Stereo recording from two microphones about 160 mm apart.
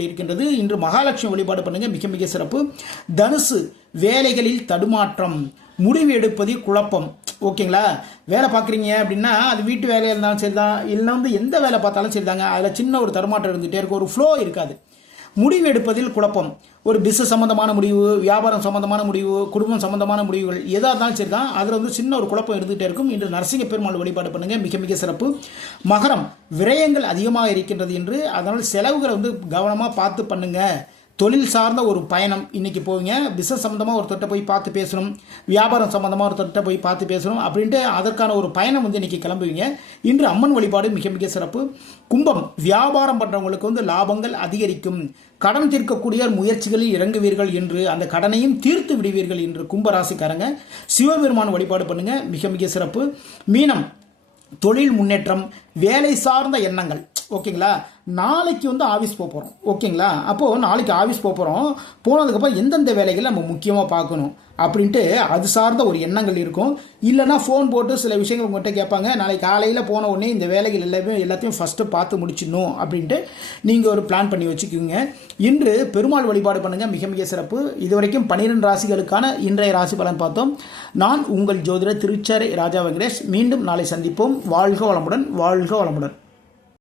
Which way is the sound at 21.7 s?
45° left (ahead or behind).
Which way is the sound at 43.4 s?
40° left (ahead or behind).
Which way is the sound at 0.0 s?
40° left (ahead or behind).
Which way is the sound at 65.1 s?
35° left (ahead or behind).